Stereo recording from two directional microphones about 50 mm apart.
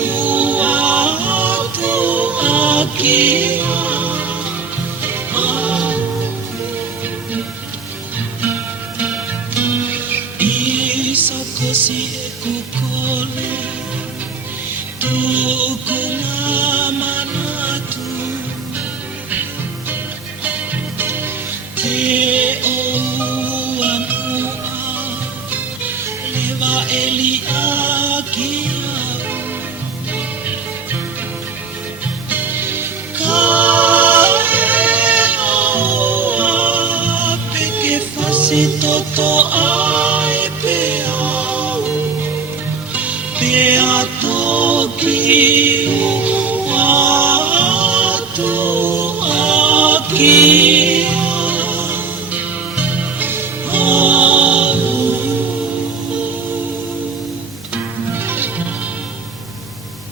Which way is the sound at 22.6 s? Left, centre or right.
Right.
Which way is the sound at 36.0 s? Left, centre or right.
Right.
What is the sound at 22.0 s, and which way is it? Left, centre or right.
Music, right.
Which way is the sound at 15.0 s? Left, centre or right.
Right.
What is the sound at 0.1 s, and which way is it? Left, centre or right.
Music, right.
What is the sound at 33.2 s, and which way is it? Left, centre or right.
Music, right.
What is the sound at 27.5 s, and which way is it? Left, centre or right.
Music, right.